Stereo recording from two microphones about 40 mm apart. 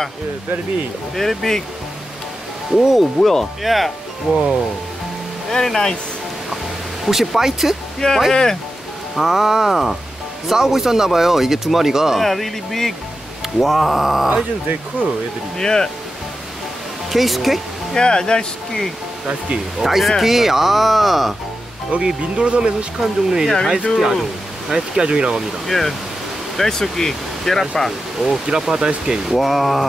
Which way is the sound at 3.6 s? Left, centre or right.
Centre.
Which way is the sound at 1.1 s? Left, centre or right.
Centre.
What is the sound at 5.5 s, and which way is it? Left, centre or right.
Speech, centre.